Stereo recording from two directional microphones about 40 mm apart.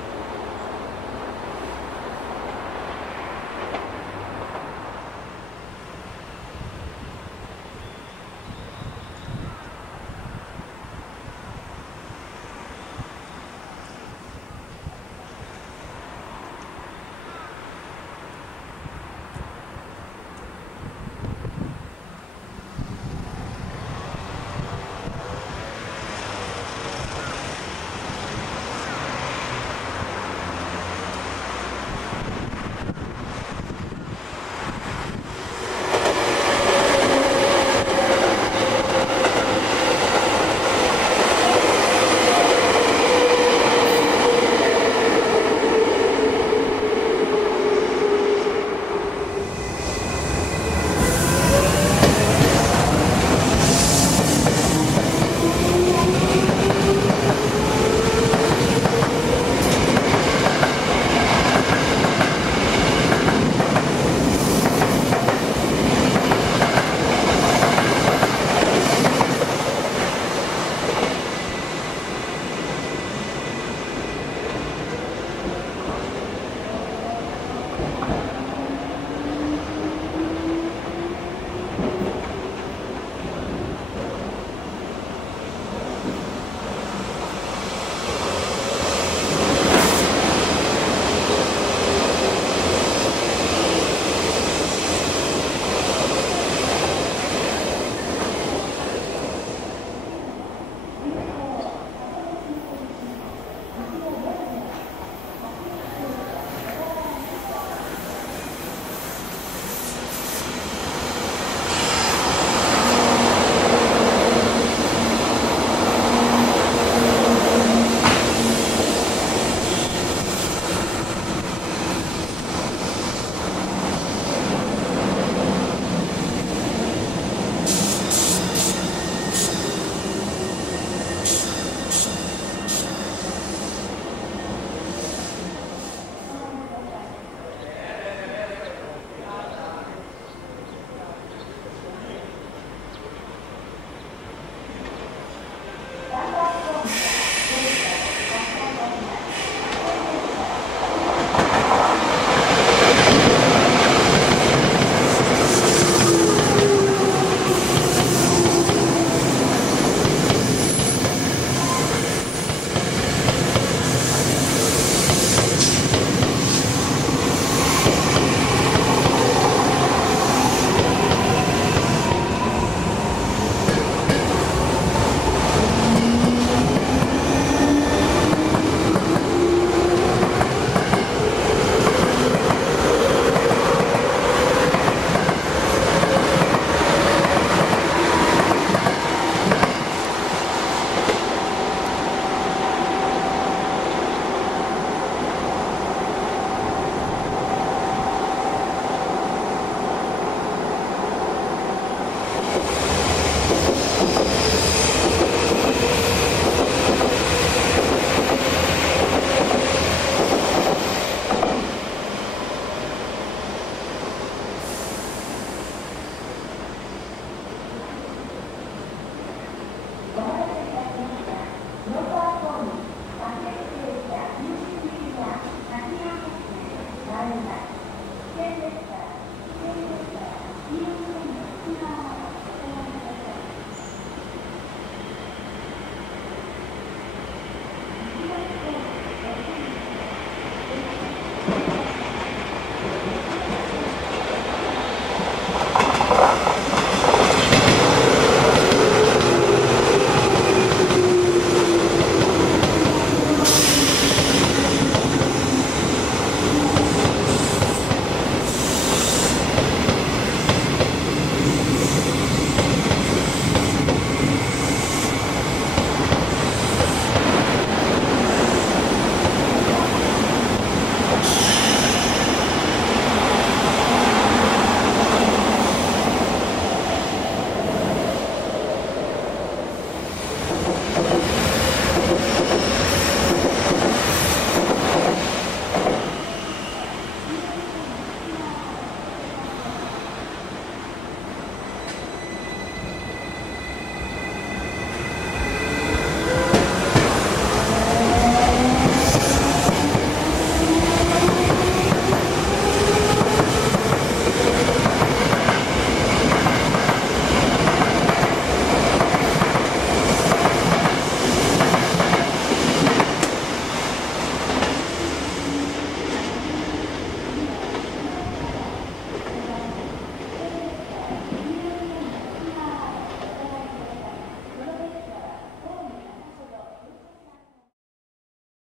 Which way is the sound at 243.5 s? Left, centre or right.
Centre.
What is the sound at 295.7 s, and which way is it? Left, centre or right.
Train, centre.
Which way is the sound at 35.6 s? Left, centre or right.
Centre.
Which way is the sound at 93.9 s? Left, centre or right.
Right.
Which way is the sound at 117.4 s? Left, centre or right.
Right.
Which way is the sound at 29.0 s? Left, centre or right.
Centre.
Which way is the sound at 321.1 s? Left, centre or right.
Centre.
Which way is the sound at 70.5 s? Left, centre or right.
Centre.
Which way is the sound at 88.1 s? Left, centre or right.
Centre.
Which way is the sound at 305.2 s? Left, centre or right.
Centre.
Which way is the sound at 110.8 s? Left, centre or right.
Centre.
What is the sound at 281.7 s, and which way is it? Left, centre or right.
Train, left.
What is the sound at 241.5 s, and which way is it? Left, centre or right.
Train, centre.